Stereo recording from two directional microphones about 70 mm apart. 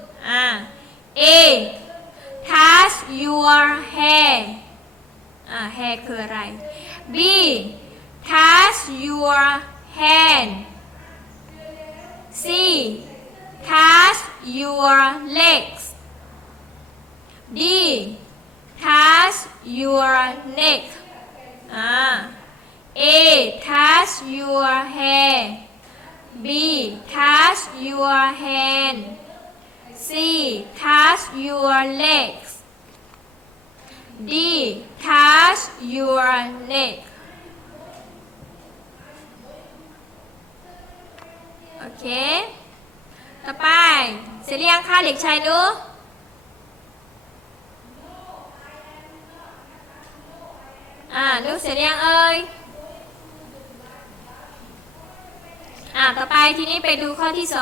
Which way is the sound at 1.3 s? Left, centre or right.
Centre.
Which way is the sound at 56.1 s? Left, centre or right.
Centre.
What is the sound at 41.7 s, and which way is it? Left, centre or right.
A woman's voice, centre.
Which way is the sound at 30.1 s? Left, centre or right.
Centre.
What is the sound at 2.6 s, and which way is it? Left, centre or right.
A woman's voice, centre.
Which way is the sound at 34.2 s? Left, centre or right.
Centre.